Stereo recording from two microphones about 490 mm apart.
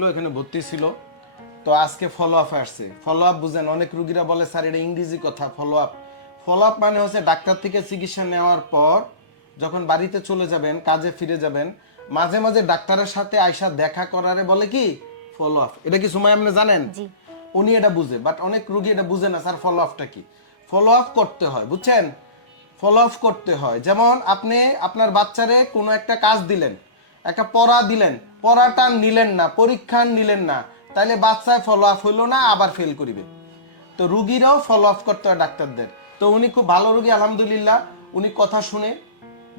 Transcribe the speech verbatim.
এখানে ভর্তি ছিল, তো আজকে ফলো আপ আসছে। ফলো আপ বুঝেন, অনেক রোগীরা বলে স্যার এটা ইংরেজি কথা ফলো আপ। ফলো আপ মানে হচ্ছে ডাক্তার থেকে চিকিৎসা নেওয়ার পর যখন বাড়িতে চলে যাবেন, কাজে ফিরে যাবেন, মাঝে মাঝে ডাক্তারের সাথে আয়সা দেখা করারে বলে কি ফলো আপ। এটা কি সময় আপনি জানেন? উনি এটা বুঝে, বাট অনেক রোগী এটা বুঝে না স্যার ফলো আপটা কি। ফলো আপ করতে হয়, বুঝছেন? ফলো আপ করতে হয়। যেমন আপনি আপনার বাচ্চারে কোনো একটা কাজ দিলেন, একটা পড়া দিলেন, পড়াটা নিলেন না, পরীক্ষা নিলেন না, তাহলে বাচ্চায় ফলো আপ হইলো না, আবার ফেল করিবে। তো রুগীরাও ফলো আপ করতে হয় ডাক্তারদের। তো উনি খুব ভালো রুগী, আলহামদুলিল্লাহ। উনি কথা শুনে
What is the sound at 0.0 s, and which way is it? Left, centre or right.
Speech, left.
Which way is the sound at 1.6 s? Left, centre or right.
Left.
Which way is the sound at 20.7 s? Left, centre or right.
Left.